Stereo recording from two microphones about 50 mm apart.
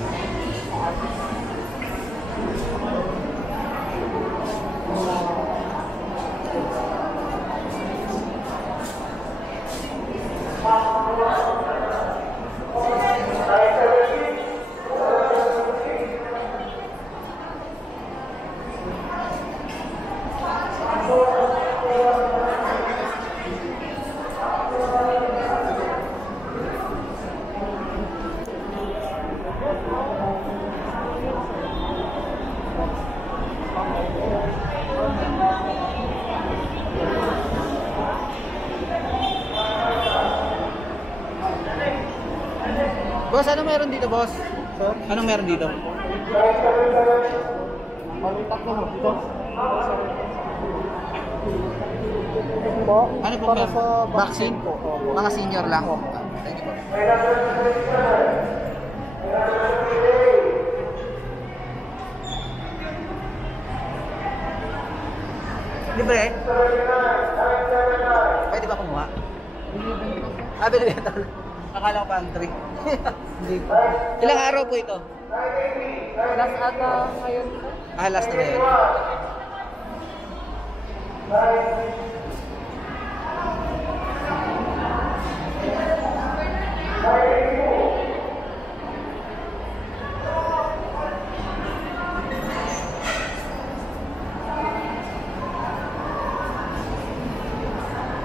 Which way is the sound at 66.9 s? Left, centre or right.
Centre.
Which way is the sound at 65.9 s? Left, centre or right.
Centre.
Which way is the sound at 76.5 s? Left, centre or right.
Centre.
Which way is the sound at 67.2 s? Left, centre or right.
Centre.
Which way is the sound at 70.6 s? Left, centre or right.
Centre.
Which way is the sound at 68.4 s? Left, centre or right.
Centre.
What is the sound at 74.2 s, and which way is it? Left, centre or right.
A woman's voice, centre.